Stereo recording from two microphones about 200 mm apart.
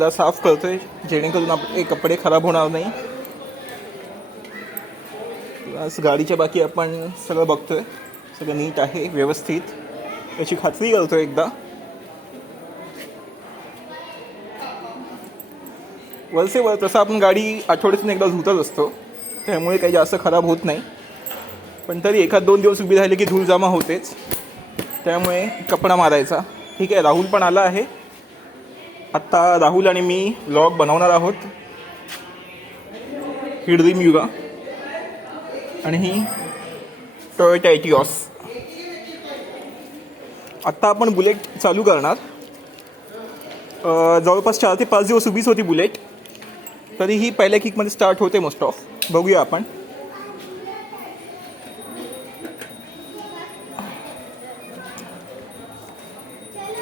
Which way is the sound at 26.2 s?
10° right (ahead or behind).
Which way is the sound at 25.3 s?
10° right (ahead or behind).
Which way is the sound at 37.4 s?
Centre (ahead or behind).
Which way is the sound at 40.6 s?
15° left (ahead or behind).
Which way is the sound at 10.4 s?
20° left (ahead or behind).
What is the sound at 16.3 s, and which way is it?
Speech, 15° right (ahead or behind).